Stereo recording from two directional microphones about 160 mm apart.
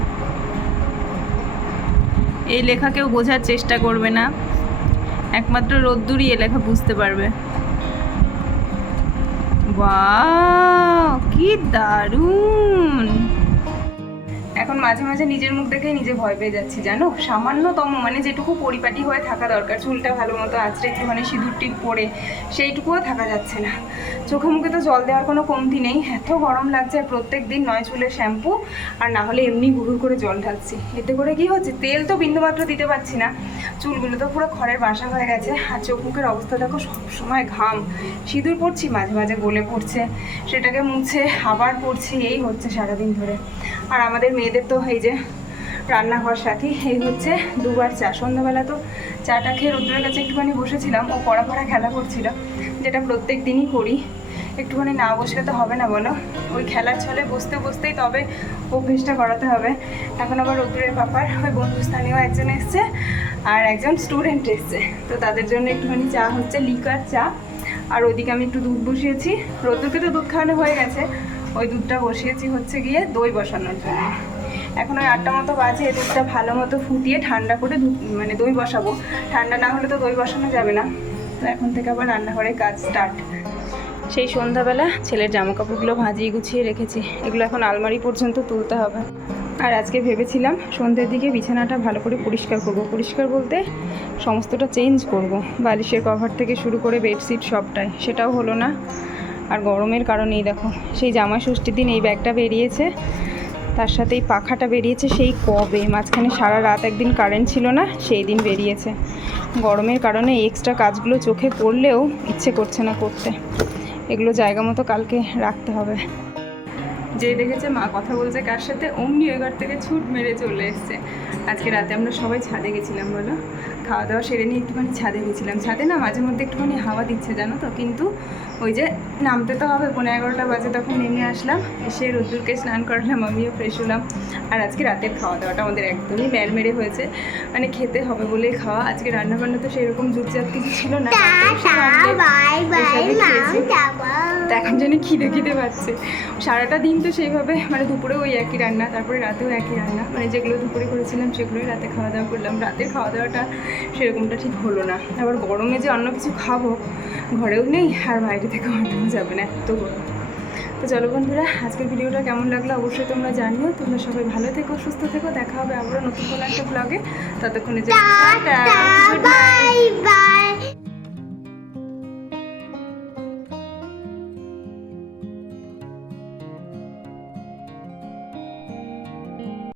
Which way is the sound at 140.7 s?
15° right (ahead or behind).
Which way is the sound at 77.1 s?
Centre (ahead or behind).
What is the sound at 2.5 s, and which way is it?
Speech, 5° right (ahead or behind).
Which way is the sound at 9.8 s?
5° right (ahead or behind).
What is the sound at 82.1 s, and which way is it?
A woman's voice, centre (ahead or behind).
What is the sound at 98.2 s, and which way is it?
A woman's voice, 5° left (ahead or behind).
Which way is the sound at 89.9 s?
10° right (ahead or behind).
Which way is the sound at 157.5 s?
Centre (ahead or behind).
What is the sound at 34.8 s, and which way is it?
A woman's voice, centre (ahead or behind).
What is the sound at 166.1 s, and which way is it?
A woman's voice, 20° right (ahead or behind).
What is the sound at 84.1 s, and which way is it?
A woman's voice, 5° right (ahead or behind).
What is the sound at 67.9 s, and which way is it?
A woman's voice, 5° right (ahead or behind).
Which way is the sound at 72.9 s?
Centre (ahead or behind).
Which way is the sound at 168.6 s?
20° right (ahead or behind).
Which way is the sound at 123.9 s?
Centre (ahead or behind).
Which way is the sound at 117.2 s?
5° right (ahead or behind).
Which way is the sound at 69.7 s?
Centre (ahead or behind).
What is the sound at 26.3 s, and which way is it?
A woman's voice, centre (ahead or behind).